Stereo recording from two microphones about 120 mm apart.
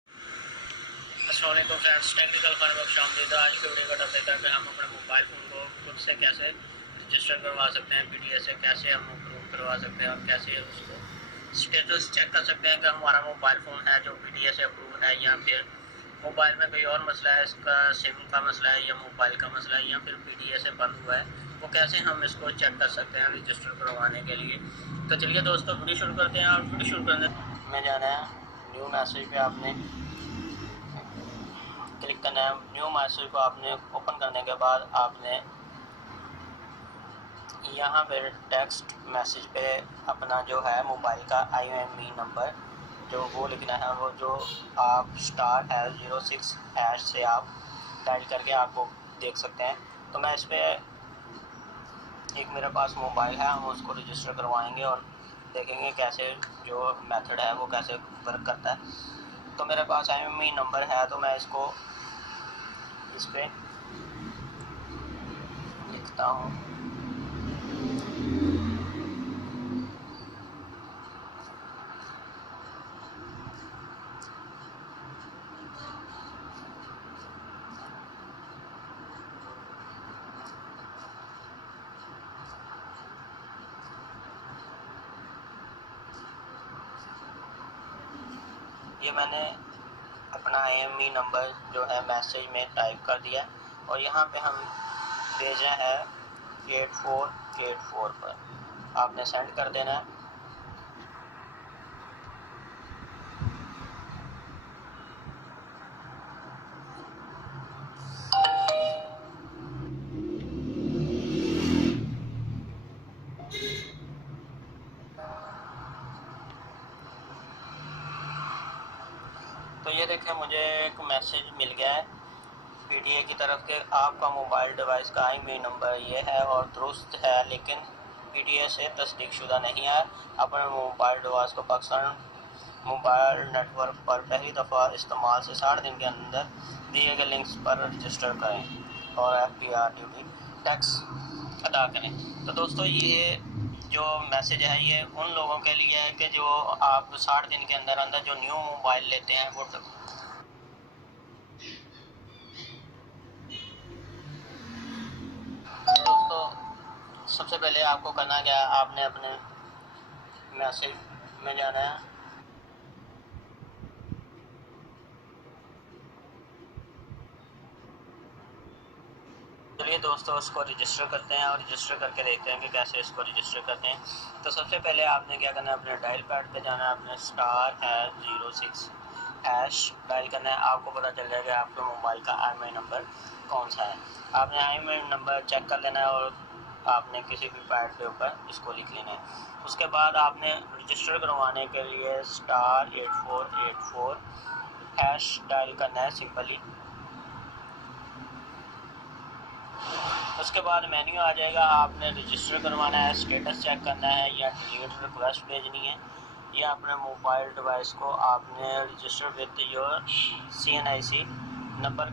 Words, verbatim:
अस्सलाम वालेकुम friends, technical fun में खुशामदीद। आज के वीडियो का टॉपिक है कि हम अपने मोबाइल फ़ोन को खुद से कैसे रजिस्टर करवा सकते हैं, पी डी एस से कैसे हम अप्रूव करवा सकते हैं और कैसे उसको स्टेटस चेक कर सकते हैं कि हमारा मोबाइल फ़ोन है जो पी डी एस से अप्रूव है, या फिर मोबाइल में कोई और मसला है, इसका सिम का मसला है या मोबाइल का मसला है या फिर पी डी एस से बंद हुआ है। वो कैसे हम इसको चेक कर सकते हैं रजिस्टर करवाने के लिए। तो चलिए दोस्तों वीडियो शुरू करते हैं। और वीडियो शुरू करने में जाना है न्यू मैसेज पे आपने क्लिक करना है। न्यू मैसेज को आपने ओपन करने के बाद आपने यहाँ पर टेक्स्ट मैसेज पे अपना जो है मोबाइल का आई एम ई नंबर जो वो लिखना है, वो जो आप स्टार है ज़ीरो सिक्स हैश से आप डायल करके आपको देख सकते हैं। तो मैं इस पर एक मेरे पास मोबाइल है, हम उसको रजिस्टर करवाएंगे और देखेंगे कैसे जो मेथड है वो कैसे वर्क करता है। तो मेरे पास आई एम ई नंबर है, तो मैं इसको इस पर लिखता हूँ। ये मैंने अपना आई एम ई नंबर जो है मैसेज में टाइप कर दिया और यहाँ पे हम भेजना है एट फोर एट फोर पर, आपने सेंड कर देना है। तो ये देखें मुझे एक मैसेज मिल गया है पी डी ए की तरफ के, आपका मोबाइल डिवाइस का आई एम ई नंबर ये है और दुरुस्त है लेकिन पी डी ए से तस्दीक शुदा नहीं है। अपने मोबाइल डिवाइस को पाकिस्तान मोबाइल नेटवर्क पर पहली दफ़ा इस्तेमाल से साठ दिन के अंदर दिए गए लिंक्स पर रजिस्टर करें और F P our duty tax अदा करें। तो दोस्तों ये जो मैसेज है ये उन लोगों के लिए है कि जो आप साठ दिन के अंदर अंदर जो न्यू मोबाइल लेते हैं वो दोस्तों सबसे पहले आपको करना क्या है, आपने अपने मैसेज में जाना है। चलिए दोस्तों उसको रजिस्टर करते हैं और रजिस्टर करके देखते हैं कि कैसे इसको रजिस्टर करते हैं। तो सबसे पहले आपने क्या करना है, अपने डायल पैड पे जाना है, अपने स्टार है ज़ीरो सिक्स हैश डायल करना है। आपको पता चल जाएगा आपके मोबाइल का आई एम ई नंबर कौन सा है। आपने I M E number check कर लेना है और आपने किसी भी पैड के ऊपर इसको लिख लेना है। उसके बाद आपने रजिस्टर करवाने के लिए star eight four eight four hash dial करना है सिंपली। उसके बाद मेन्यू आ जाएगा, आपने रजिस्टर करवाना है, स्टेटस चेक करना है या डिलीट रिक्वेस्ट भेजनी है, या अपने मोबाइल डिवाइस को आपने register with your C N I C number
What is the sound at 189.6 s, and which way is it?
Speech, 30° right (ahead or behind).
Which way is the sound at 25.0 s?
40° right (ahead or behind).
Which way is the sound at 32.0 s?
30° right (ahead or behind).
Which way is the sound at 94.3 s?
35° right (ahead or behind).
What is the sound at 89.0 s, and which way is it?
Speech, 35° right (ahead or behind).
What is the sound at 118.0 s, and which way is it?
Vehicle, 30° right (ahead or behind).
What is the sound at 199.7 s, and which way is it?
Speech, 30° right (ahead or behind).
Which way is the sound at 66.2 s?
35° right (ahead or behind).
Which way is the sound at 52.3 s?
40° right (ahead or behind).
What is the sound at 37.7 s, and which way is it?
Speech, 30° right (ahead or behind).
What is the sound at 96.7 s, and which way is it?
Speech, 35° right (ahead or behind).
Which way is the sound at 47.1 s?
35° right (ahead or behind).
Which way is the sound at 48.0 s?
35° right (ahead or behind).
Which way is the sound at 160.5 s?
40° right (ahead or behind).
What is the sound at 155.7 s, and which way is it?
Music, 30° right (ahead or behind).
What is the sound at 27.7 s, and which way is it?
Speech, 30° right (ahead or behind).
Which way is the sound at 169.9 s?
30° right (ahead or behind).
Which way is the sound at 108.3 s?
30° right (ahead or behind).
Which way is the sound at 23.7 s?
40° right (ahead or behind).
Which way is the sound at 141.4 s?
35° right (ahead or behind).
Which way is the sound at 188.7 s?
35° right (ahead or behind).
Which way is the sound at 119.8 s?
30° right (ahead or behind).